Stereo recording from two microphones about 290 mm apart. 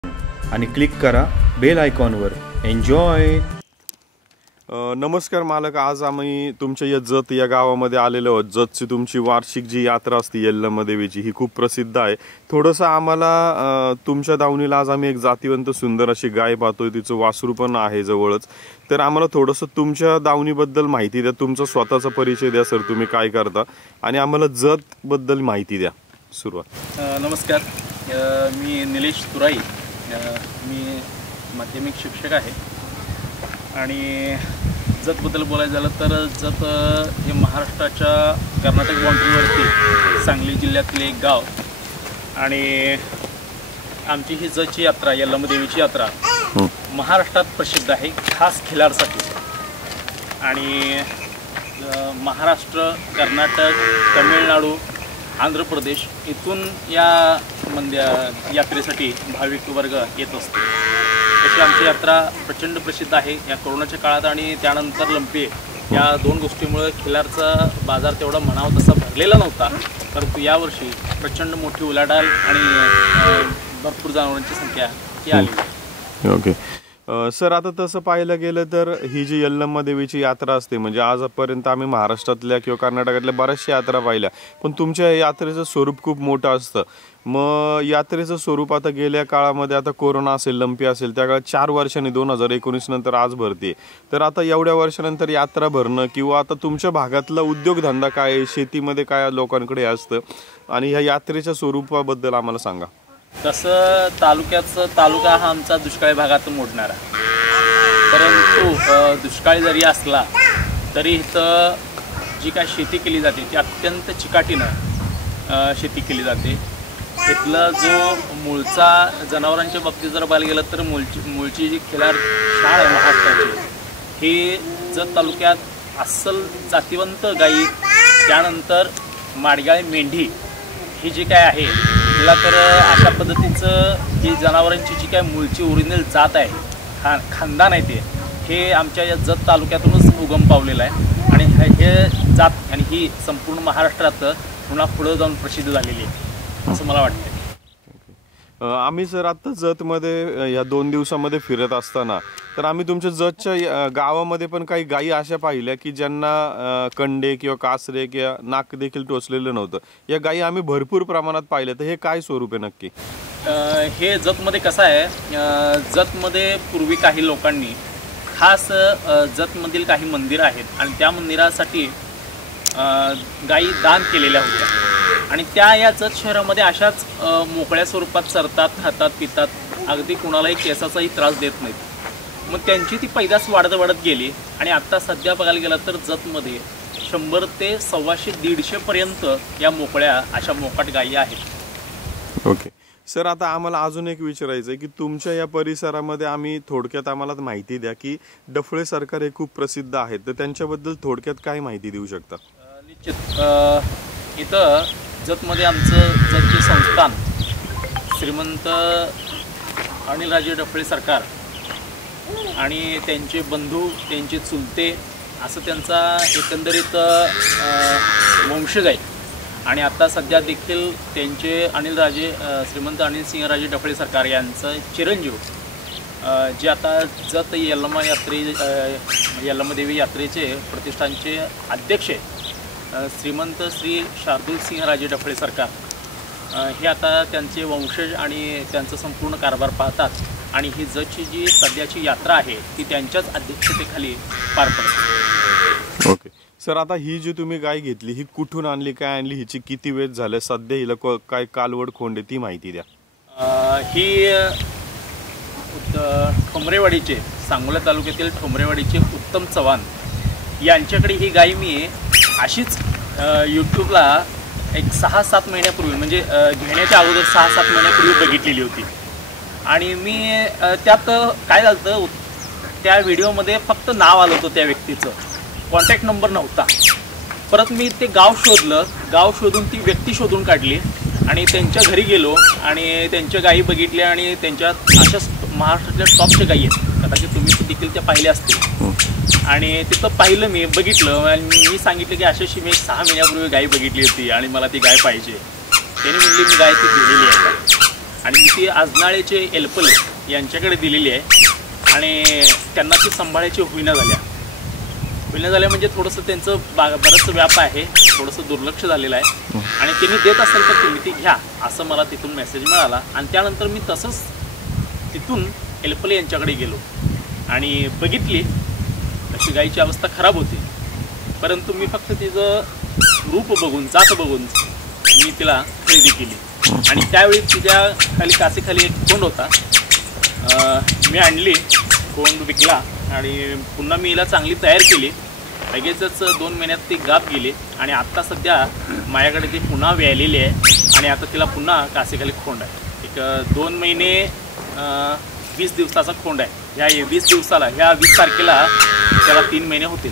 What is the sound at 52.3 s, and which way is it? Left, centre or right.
Speech, centre.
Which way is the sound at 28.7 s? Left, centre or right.
Centre.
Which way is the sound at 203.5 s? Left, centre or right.
Right.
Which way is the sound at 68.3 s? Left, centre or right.
Right.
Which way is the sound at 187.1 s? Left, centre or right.
Centre.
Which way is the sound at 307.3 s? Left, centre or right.
Centre.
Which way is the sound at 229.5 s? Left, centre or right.
Centre.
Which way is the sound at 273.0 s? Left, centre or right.
Centre.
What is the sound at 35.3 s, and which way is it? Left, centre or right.
Speech, centre.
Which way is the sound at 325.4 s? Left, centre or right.
Centre.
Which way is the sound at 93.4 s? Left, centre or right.
Centre.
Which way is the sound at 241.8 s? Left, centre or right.
Centre.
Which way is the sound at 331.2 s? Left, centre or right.
Centre.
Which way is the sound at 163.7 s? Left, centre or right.
Centre.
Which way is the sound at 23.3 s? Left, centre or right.
Centre.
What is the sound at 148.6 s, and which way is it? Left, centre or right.
Speech, centre.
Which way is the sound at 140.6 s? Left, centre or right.
Centre.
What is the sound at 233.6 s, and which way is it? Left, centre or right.
Speech, centre.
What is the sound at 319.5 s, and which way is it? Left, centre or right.
Speech, centre.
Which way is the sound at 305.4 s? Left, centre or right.
Centre.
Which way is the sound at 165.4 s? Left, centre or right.
Right.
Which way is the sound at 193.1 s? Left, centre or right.
Centre.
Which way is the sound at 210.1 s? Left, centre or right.
Centre.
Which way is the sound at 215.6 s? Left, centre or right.
Centre.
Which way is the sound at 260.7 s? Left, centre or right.
Centre.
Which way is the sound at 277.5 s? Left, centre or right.
Centre.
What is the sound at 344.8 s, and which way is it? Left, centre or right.
Speech, right.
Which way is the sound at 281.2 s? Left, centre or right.
Centre.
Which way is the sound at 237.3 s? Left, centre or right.
Centre.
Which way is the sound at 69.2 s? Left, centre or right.
Centre.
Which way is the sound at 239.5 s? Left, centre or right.
Right.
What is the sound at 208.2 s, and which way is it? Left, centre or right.
A man's voice, centre.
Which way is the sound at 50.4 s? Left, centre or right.
Centre.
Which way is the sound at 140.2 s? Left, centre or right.
Right.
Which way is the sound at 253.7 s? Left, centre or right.
Centre.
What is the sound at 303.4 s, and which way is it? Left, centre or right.
Speech, centre.